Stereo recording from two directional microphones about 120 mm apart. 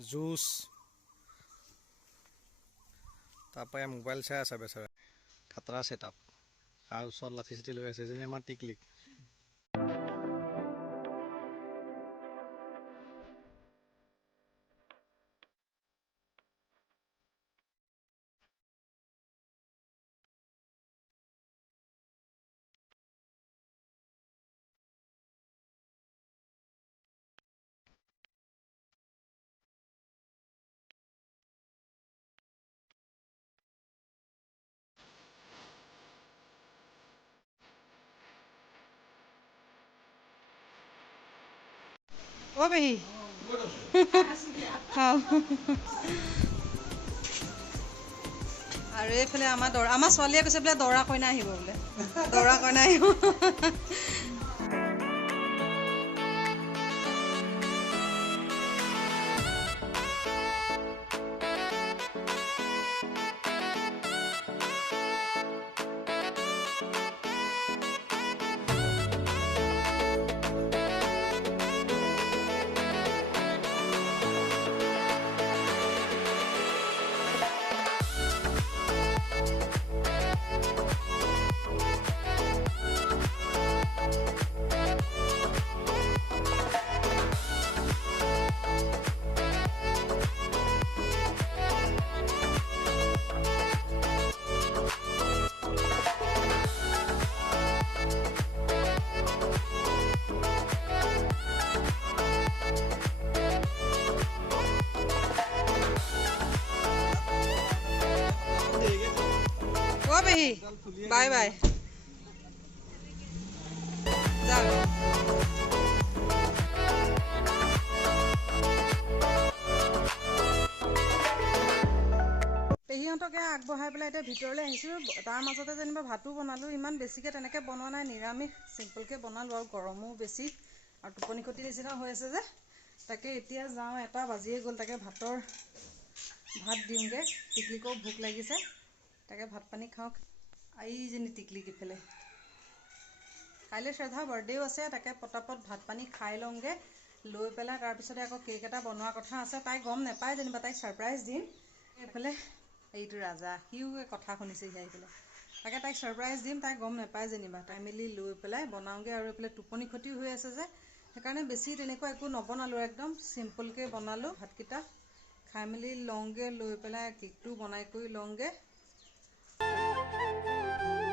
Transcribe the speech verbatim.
juice তাৰপৰা mobile চাই আছে বেচাৰা খাতৰা ছেটআপ আৰু ওচৰত লাঠি চাঠি লৈ আছে যেনে আমাৰ টিকলিক ओ भाई আৰু এইফালে আমাৰ দৰা আমাৰ ছোৱালীয়ে কৈছে বোলে দৰা কইনা আহিব বোলে দৰা কইনা আহিব बाय बाय পেহীহঁতকে আগবঢ়াই পেলাই এতিয়া ভিতৰলৈ আহিছোঁ তাৰ মাজতে যেনিবা ভাতো বনালোঁ ইমান বেছিকৈ তেনেকৈ বনোৱা নাই নিৰামিষ চিম্পলকৈ বনালোঁ আৰু গৰমো বেছি আৰু টোপনি খতি নিচিনা হৈ আছে যে তাকে এতিয়া যাওঁ এটা বাজিয়ে গ'ল তাকে ভাতৰ ভাত দিওঁগৈ টিকলিকো ভোক লাগিছে তাকে ভাত পানী খাওক আইজনী টিকলিক ইফালে কাইলৈ শ্ৰদ্ধা বাৰ্থডেও আছে তাকে পটাপট ভাত পানী খাই লওঁগৈ লৈ পেলাই তাৰপিছতে আকৌ কেক এটা বনোৱা কথা আছে তাই গম নাপায় যেনিবা তাইক ছাৰপ্ৰাইজ দিম এইফালে এইটো ৰাজা সিও কথা শুনিছে সি আহি পেলাই তাকে তাইক ছাৰপ্ৰাইজ দিম তাই গম নাপায় যেনিবা তাই মেলি লৈ পেলাই বনাওঁগৈ আৰু এইফালে টোপনি খতি হৈ আছে যে সেইকাৰণে বেছি তেনেকুৱা একো নবনালোঁ একদম চিম্পলকৈ বনালোঁ ভাতকেইটা খাই মেলি লওঁগৈ লৈ পেলাই কেকটো বনাই কৰি লওঁগৈ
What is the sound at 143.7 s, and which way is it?
A woman's voice, 25° right (ahead or behind).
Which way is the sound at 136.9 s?
25° right (ahead or behind).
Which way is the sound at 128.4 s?
20° right (ahead or behind).